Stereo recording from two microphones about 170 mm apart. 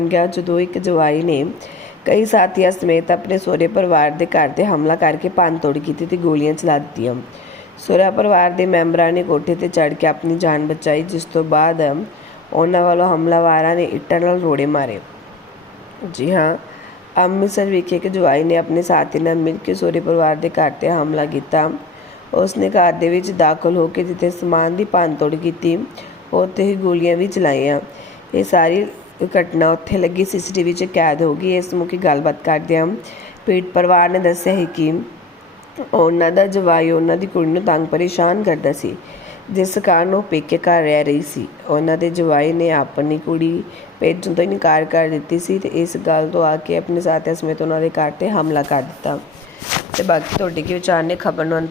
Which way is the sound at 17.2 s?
40° left (ahead or behind).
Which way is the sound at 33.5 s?
55° left (ahead or behind).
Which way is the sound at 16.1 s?
50° left (ahead or behind).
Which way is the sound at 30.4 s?
80° left.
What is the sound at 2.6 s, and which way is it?
A woman's voice, 45° left (ahead or behind).